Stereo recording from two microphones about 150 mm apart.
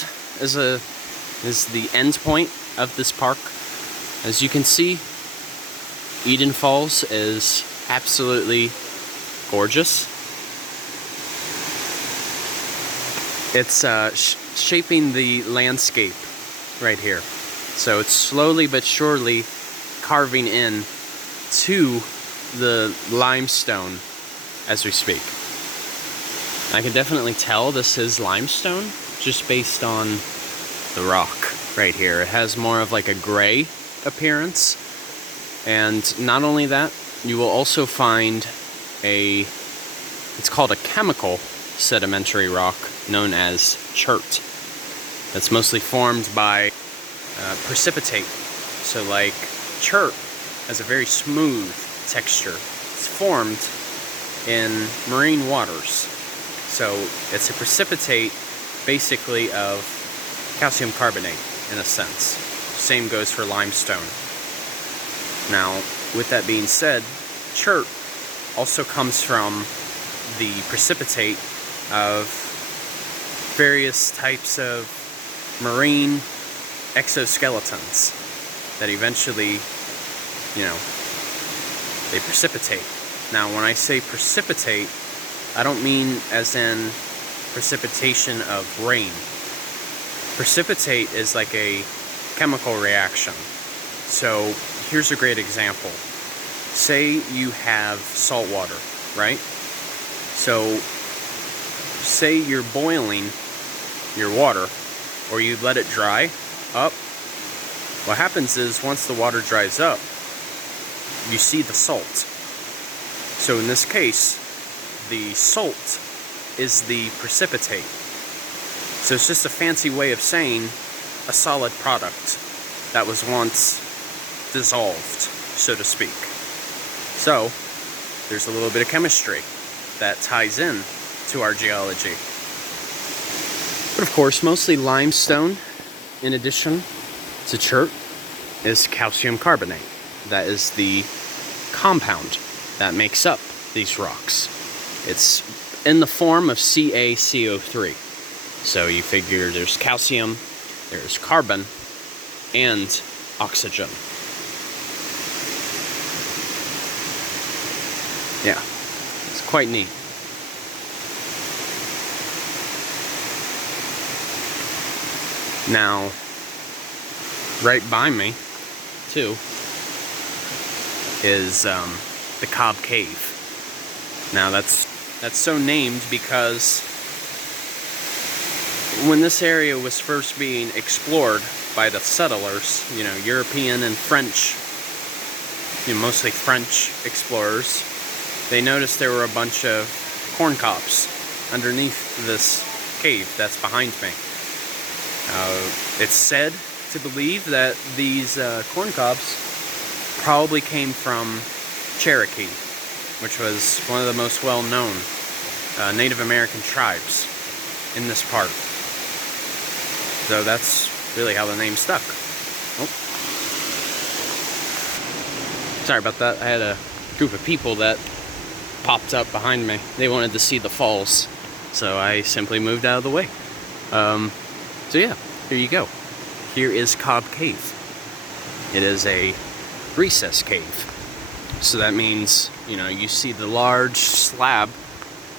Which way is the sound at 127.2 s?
15° left (ahead or behind).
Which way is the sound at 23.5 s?
25° left (ahead or behind).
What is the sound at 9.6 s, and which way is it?
Speech, 45° left (ahead or behind).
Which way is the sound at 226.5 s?
10° left (ahead or behind).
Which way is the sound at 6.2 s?
35° left (ahead or behind).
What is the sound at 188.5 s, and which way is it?
Speech, 10° left (ahead or behind).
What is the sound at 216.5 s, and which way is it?
Speech, 35° left (ahead or behind).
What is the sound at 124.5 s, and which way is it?
Speech, 15° left (ahead or behind).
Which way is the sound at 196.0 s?
10° left (ahead or behind).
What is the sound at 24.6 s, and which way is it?
Speech, 30° left (ahead or behind).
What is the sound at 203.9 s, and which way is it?
Speech, 5° left (ahead or behind).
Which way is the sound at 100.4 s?
15° left (ahead or behind).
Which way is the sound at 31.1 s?
10° left (ahead or behind).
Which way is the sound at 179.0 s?
10° left (ahead or behind).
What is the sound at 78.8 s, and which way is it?
Speech, 15° left (ahead or behind).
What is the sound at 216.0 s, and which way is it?
Speech, 20° left (ahead or behind).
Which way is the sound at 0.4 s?
25° left (ahead or behind).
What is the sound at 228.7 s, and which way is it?
Speech, 20° left (ahead or behind).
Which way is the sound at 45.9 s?
20° left (ahead or behind).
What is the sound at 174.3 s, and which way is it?
Speech, 15° left (ahead or behind).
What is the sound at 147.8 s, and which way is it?
Speech, 20° left (ahead or behind).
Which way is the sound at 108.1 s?
5° left (ahead or behind).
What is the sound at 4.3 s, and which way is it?
Speech, 35° left (ahead or behind).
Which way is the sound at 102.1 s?
15° left (ahead or behind).